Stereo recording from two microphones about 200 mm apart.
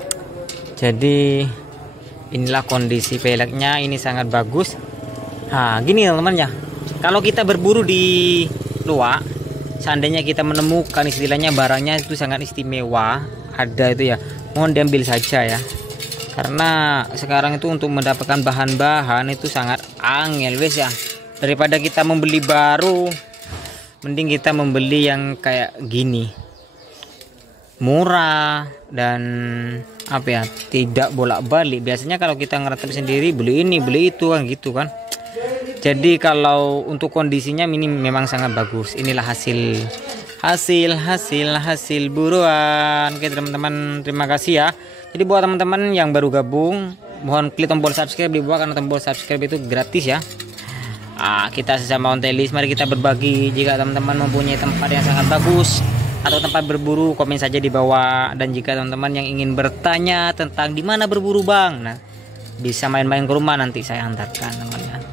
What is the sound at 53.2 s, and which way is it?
A man's voice, 15° right (ahead or behind).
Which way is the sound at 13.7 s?
10° left (ahead or behind).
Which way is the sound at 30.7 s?
15° right (ahead or behind).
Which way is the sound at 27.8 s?
Centre (ahead or behind).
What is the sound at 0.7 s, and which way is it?
Speech, 10° left (ahead or behind).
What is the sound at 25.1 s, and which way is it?
Speech, 15° right (ahead or behind).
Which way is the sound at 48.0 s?
20° right (ahead or behind).